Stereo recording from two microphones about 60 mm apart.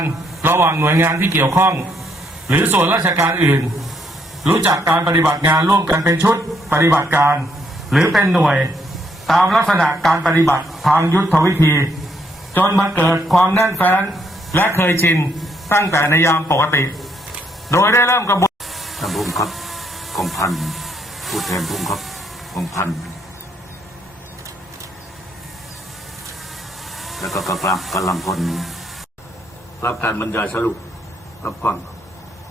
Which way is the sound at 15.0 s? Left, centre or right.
Left.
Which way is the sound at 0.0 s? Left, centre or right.
Right.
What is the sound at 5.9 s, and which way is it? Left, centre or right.
Speech, right.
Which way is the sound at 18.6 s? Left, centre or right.
Centre.